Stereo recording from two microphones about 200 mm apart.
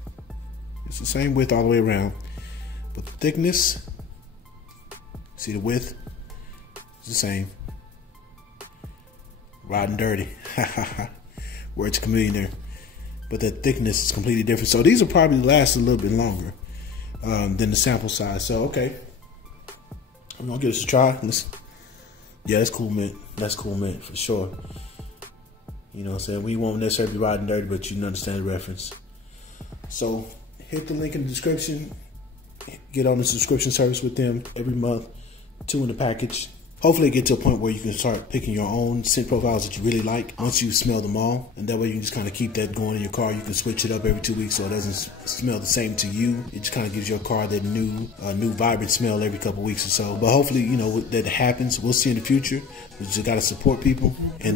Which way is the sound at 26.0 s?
30° left (ahead or behind).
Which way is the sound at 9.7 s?
45° left (ahead or behind).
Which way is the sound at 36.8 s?
45° left (ahead or behind).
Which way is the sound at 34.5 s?
35° left (ahead or behind).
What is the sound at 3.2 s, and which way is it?
Speech, 50° left (ahead or behind).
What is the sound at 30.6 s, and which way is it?
Speech, 60° left (ahead or behind).